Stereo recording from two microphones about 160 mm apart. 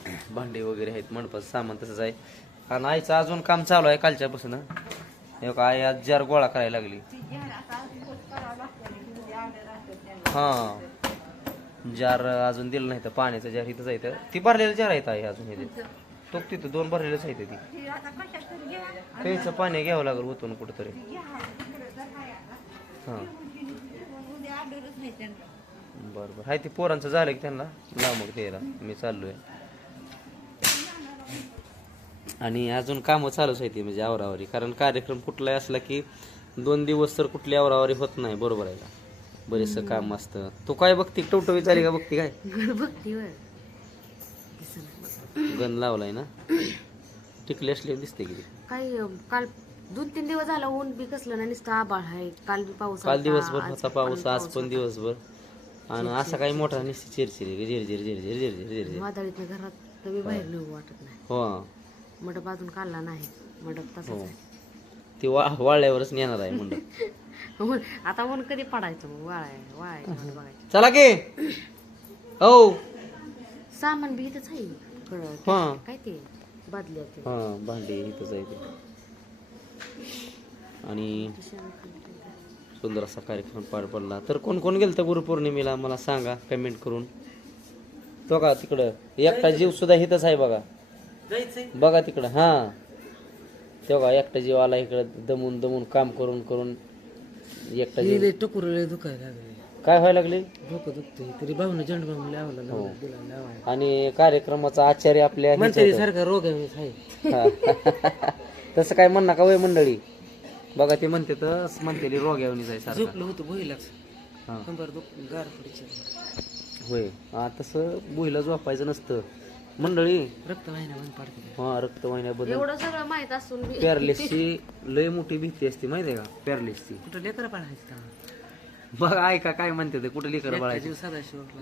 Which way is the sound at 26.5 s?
10° right (ahead or behind).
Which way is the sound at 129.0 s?
15° left (ahead or behind).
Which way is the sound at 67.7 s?
15° right (ahead or behind).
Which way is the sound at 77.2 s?
20° left (ahead or behind).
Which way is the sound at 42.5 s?
20° right (ahead or behind).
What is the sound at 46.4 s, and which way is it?
Speech, 20° right (ahead or behind).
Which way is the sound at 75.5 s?
5° left (ahead or behind).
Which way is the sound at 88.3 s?
25° left (ahead or behind).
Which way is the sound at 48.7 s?
20° right (ahead or behind).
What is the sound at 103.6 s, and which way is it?
Speech, 30° left (ahead or behind).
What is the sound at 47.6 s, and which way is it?
Speech, centre (ahead or behind).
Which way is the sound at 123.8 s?
20° left (ahead or behind).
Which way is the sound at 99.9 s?
30° left (ahead or behind).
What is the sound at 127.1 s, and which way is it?
Speech, 20° right (ahead or behind).